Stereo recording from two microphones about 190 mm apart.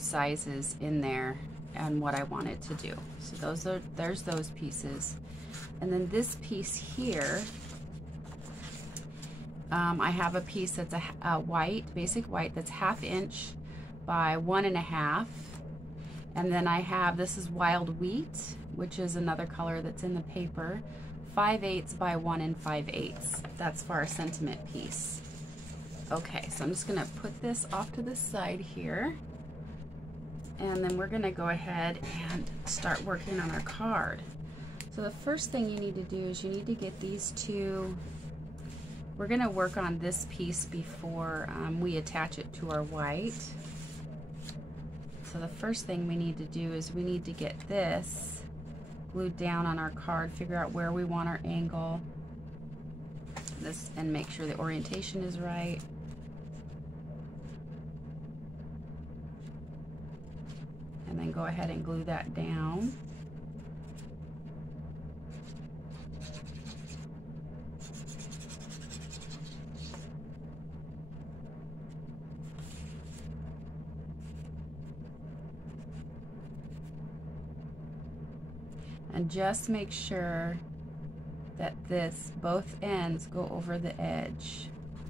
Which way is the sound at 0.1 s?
Centre (ahead or behind).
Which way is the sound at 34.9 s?
20° right (ahead or behind).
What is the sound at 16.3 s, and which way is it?
A woman's voice, 10° right (ahead or behind).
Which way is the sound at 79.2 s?
5° right (ahead or behind).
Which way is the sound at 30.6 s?
15° left (ahead or behind).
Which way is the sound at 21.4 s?
5° right (ahead or behind).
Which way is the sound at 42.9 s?
15° right (ahead or behind).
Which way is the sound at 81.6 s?
5° right (ahead or behind).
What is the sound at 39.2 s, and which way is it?
Speech, centre (ahead or behind).